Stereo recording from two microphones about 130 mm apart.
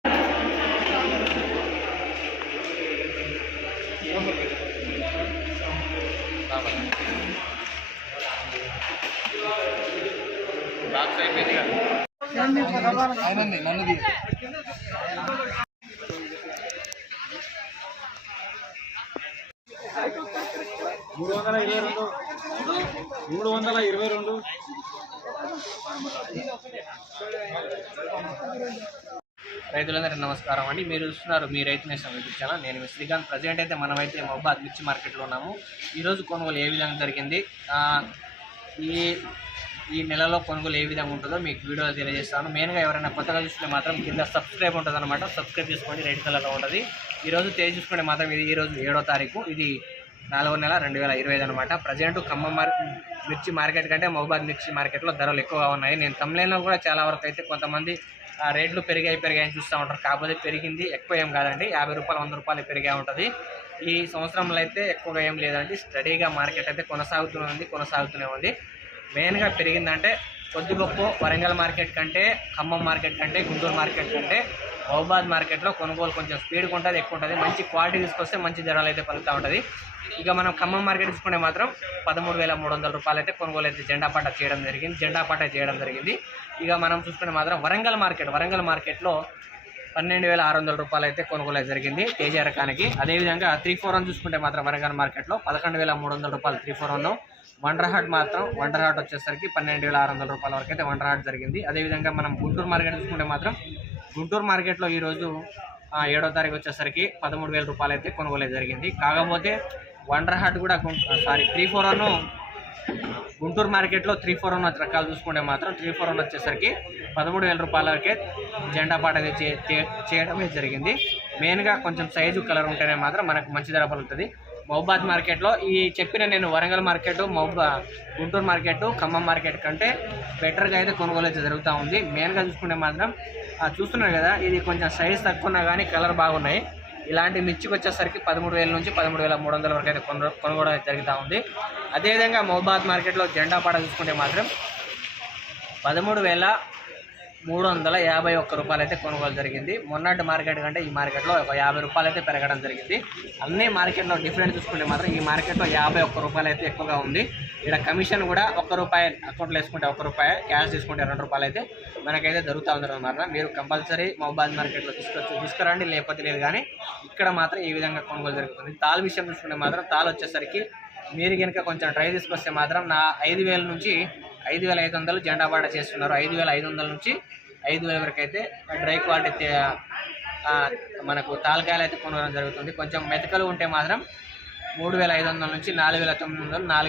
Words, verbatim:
నన్ను మూడు వందల ఇరవై రెండు మూడు వందల ఇరవై రెండు రైతులందరికీ నమస్కారం అండి. మీరు చూస్తున్నారు మీ రైతు నేషన్ యూట్యూబ్ ఛానల్. నేను శ్రీకాంత్. ప్రజెంట్ అయితే మనమైతే మహబాద్ మిర్చి మార్కెట్లో ఉన్నాము. ఈరోజు కొనుగోలు ఏ విధంగా జరిగింది, ఈ ఈ నెలలో కొనుగోలు ఏ విధంగా ఉంటుందో మీకు వీడియోలో తెలియజేస్తాను. మెయిన్గా ఎవరైనా కొత్తగా చూసుకుంటే మాత్రం కింద సబ్స్క్రైబ్ ఉంటుంది అనమాట. సబ్స్క్రైబ్ చేసుకోండి, రెడ్ కలర్లో ఉంటుంది. ఈరోజు తేదీ చూసుకుంటే మాత్రం ఇది ఈరోజు ఏడో తారీఖు, ఇది నాలుగో నెల రెండు వేల ఇరవై ఐదు అనమాట. ప్రజెంట్ ఖమ్మం మిర్చి మార్కెట్ కంటే మహబాద్ మిర్చి మార్కెట్లో ధరలు ఎక్కువగా ఉన్నాయి. నేను తమిళనాడులో కూడా చాలా వరకు అయితే కొంతమంది రేట్లు పెరిగాయి పెరిగాయని చూస్తూ ఉంటారు. కాకపోతే పెరిగింది ఎక్కువ ఏం కాదండి, యాభై రూపాయలు వంద రూపాయలు పెరిగా ఉంటుంది. ఈ సంవత్సరంలో అయితే ఎక్కువగా ఏం లేదండి, స్టడీగా మార్కెట్ అయితే కొనసాగుతుంది కొనసాగుతూనే ఉంది. మెయిన్గా పెరిగిందంటే కొద్ది గొప్ప వరంగల్ మార్కెట్ కంటే, ఖమ్మం మార్కెట్ కంటే, గుంటూరు మార్కెట్ కంటే మహబాద్ మార్కెట్లో కొనుగోలు కొంచెం స్పీడ్గా ఉంటుంది, ఎక్కువ ఉంటుంది. మంచి క్వాలిటీ తీసుకొస్తే మంచి ధరలు అయితే పలుకుతూ ఉంటుంది. ఇక మనం ఖమ్మం మార్కెట్ తీసుకుంటే మాత్రం పదమూడు వేల మూడు వందల రూపాయలు అయితే కొనుగోలు అయితే జెండా పట్ట చేయడం జరిగింది జెండా పట్ట చేయడం జరిగింది ఇక మనం చూసుకుంటే మాత్రం వరంగల్ మార్కెట్ వరంగల్ మార్కెట్లో పన్నెండు వేల ఆరు వందల రూపాయలు అయితే కొనుగోలు జరిగింది తేజ రకానికి. అదేవిధంగా త్రీ ఫోర్ వన్ చూసుకుంటే మాత్రం వరంగల్ మార్కెట్లో పదకొండు వేల మూడు వందల రూపాయలు three four one. Wonder heart మాత్రం వండర్ హార్ట్ వచ్చేసరికి పన్నెండు వేల ఆరు వందల రూపాయల వరకు అయితే వండర్ హార్ట్ జరిగింది. అదేవిధంగా మనం గుంటూరు మార్కెట్ చూసుకుంటే మాత్రం గుంటూరు మార్కెట్లో ఈరోజు ఏడో తారీఖు వచ్చేసరికి పదమూడు వేల రూపాయలు అయితే కొనుగోలు జరిగింది. కాకపోతే వండర్ హార్ట్ కూడా sorry three four one Guntur మార్కెట్లో త్రీ ఫోర్ వన్ రకాలు చూసుకుంటే మాత్రం త్రీ ఫోర్ వన్ వచ్చేసరికి పదమూడు వేల రూపాయలకే జెండా పాట చేయడమే జరిగింది. మెయిన్గా కొంచెం సైజు కలర్ ఉంటేనే మాత్రం మనకు మంచి ధర పలుకుతుంది. మహబాద్ మార్కెట్లో ఈ చెప్పిన నేను Warangal market, మహబా Guntur market, Khammam market కంటే బెటర్గా అయితే కొనుగోలు అయితే జరుగుతూ ఉంది. మెయిన్గా చూసుకుంటే మాత్రం చూస్తున్నారు కదా, ఇది కొంచెం సైజ్ తక్కువ ఉన్నా కానీ కలర్ బాగున్నాయి. ఇలాంటి మిర్చికి వచ్చేసరికి పదమూడు వేల నుంచి పదమూడు వేల మూడు వందల వరకు అయితే కొను కొనుగోలు జరుగుతూ ఉంది. అదేవిధంగా మహబాద్ మార్కెట్లో జెండా పాట చూసుకుంటే మాత్రం పదమూడు వేల మూడు వందల యాభై ఒక్క రూపాయలు అయితే కొనుగోలు జరిగింది. మొన్నటి మార్కెట్ కంటే ఈ మార్కెట్లో ఒక యాభై రూపాయలు అయితే పెరగడం జరిగింది. అన్ని మార్కెట్లో డిఫరెంట్ చూసుకుంటే మాత్రం ఈ మార్కెట్లో యాభై ఒక్క రూపాయలు అయితే ఎక్కువగా ఉంది. ఇక్కడ కమిషన్ కూడా ఒక్క రూపాయి అకౌంట్లో వేసుకుంటే ఒక రూపాయి, క్యాష్ తీసుకుంటే రెండు రూపాయలు అయితే మనకైతే దొరుకుతూ ఉంది అన్నమాట. మీరు కంపల్సరీ మహబాద్ మార్కెట్లో తీసుకొచ్చి తీసుకురండి, లేకపోతే లేదు. కానీ ఇక్కడ మాత్రం ఈ విధంగా కొనుగోలు జరుగుతుంది. తాల్ విషయం చూసుకుంటే మాత్రం తాల్ వచ్చేసరికి మీరు కనుక కొంచెం ట్రై తీసుకొస్తే మాత్రం నా ఐదు వేల నుంచి ఐదు వేల ఐదు వందలు జెండా పాట చేస్తున్నారు. ఐదు వేల ఐదు వందల నుంచి ఐదు వేల వరకు అయితే డ్రై క్వాలిటీ మనకు తాలకాయలు అయితే కొనడం జరుగుతుంది. కొంచెం మెతకలు ఉంటే మాత్రం మూడు వేల ఐదు వందల నుంచి నాలుగు వేల తొమ్మిది వందలు నాలుగు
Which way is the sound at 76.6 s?
5° right (ahead or behind).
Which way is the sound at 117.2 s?
10° right (ahead or behind).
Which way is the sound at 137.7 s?
20° right (ahead or behind).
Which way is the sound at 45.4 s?
15° right (ahead or behind).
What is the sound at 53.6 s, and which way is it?
A man's voice, 15° right (ahead or behind).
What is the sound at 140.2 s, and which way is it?
Speech, 10° right (ahead or behind).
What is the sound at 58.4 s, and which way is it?
A man's voice, 5° right (ahead or behind).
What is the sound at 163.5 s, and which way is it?
A man's voice, 15° right (ahead or behind).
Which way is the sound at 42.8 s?
15° right (ahead or behind).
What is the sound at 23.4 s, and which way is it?
A man's voice, 35° left (ahead or behind).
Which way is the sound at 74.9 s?
20° right (ahead or behind).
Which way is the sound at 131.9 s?
20° right (ahead or behind).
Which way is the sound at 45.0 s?
5° left (ahead or behind).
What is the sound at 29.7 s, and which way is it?
A man's voice, 5° right (ahead or behind).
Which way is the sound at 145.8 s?
10° right (ahead or behind).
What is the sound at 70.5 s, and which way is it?
A man's voice, 20° right (ahead or behind).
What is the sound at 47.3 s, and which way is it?
A man's voice, 15° right (ahead or behind).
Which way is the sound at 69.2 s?
15° right (ahead or behind).